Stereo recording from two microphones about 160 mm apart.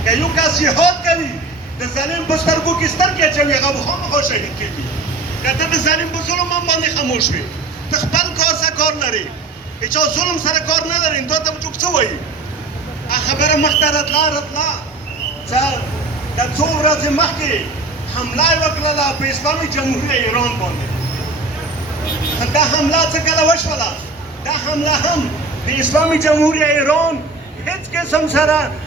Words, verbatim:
که یو کس جهاد کوي د ظالم په سترګو کې سترګې اچوي هغه به خامخا شهید کېږي. که ته د ظالم په ظلم هم باندې خاموش وي ته خپل کار سره کار لرې هېچا ظلم سره کار نه لرې تا ته به څوک څه وایي. خبره مخته راتله راتله څه د څو ورځې مخکې حمله یې وکړله په اسلامي جمهوریه ایران باندې. دا حمله څه کله وشوله دا حمله هم د اسلامي جمهوریه ایران هیڅ قسم سره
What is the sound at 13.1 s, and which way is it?
A man's voice, 85° left.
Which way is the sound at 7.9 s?
70° left (ahead or behind).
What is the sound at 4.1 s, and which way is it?
A man's voice, 55° left (ahead or behind).